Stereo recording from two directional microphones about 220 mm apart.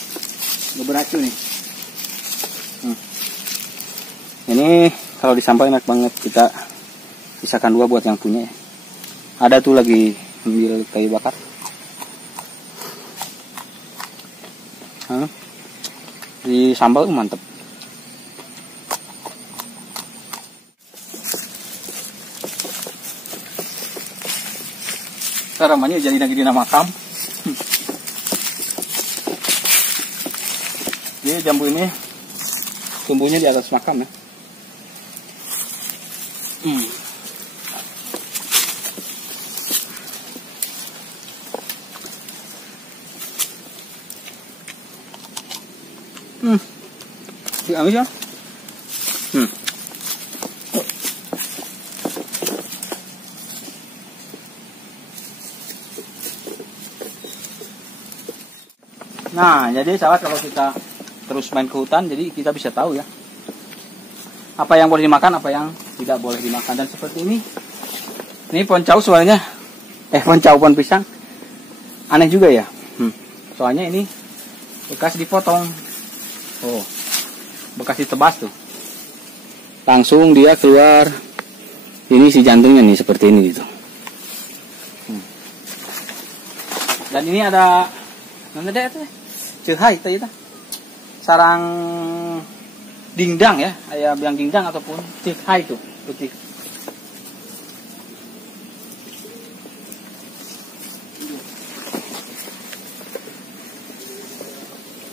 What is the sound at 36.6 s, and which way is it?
Speech, 30° right (ahead or behind).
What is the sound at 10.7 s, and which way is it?
Speech, 15° right (ahead or behind).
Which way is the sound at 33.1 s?
35° right (ahead or behind).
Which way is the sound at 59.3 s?
10° right (ahead or behind).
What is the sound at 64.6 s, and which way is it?
Speech, centre (ahead or behind).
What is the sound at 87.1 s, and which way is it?
A man's voice, 5° right (ahead or behind).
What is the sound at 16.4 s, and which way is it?
Speech, centre (ahead or behind).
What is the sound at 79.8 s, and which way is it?
A man's voice, 40° right (ahead or behind).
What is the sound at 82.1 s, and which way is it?
A man's voice, 50° right (ahead or behind).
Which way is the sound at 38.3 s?
Centre (ahead or behind).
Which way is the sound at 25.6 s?
5° right (ahead or behind).